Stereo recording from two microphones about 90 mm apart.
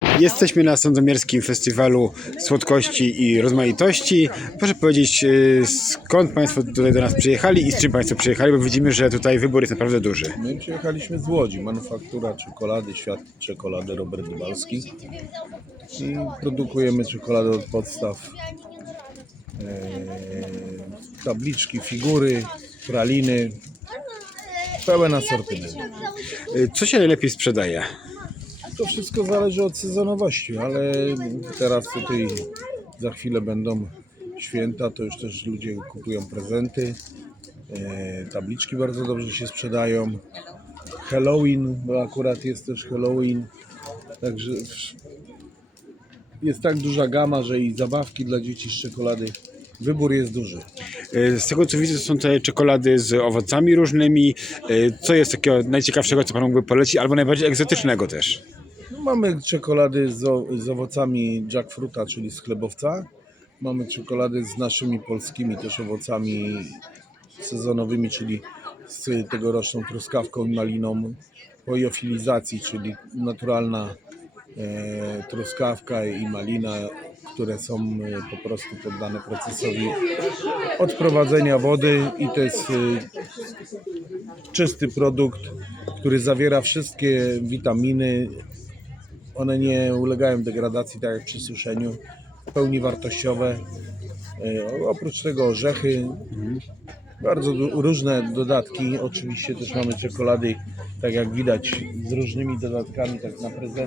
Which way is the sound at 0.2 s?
10° left (ahead or behind).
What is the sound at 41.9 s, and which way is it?
Speech, 25° right (ahead or behind).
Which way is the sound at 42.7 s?
40° right (ahead or behind).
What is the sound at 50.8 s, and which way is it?
Speech, 5° left (ahead or behind).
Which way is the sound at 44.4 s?
75° right (ahead or behind).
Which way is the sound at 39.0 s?
40° right (ahead or behind).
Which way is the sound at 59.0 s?
35° right (ahead or behind).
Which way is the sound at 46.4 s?
50° right (ahead or behind).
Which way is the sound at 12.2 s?
35° right (ahead or behind).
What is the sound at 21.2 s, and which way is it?
Speech, 20° right (ahead or behind).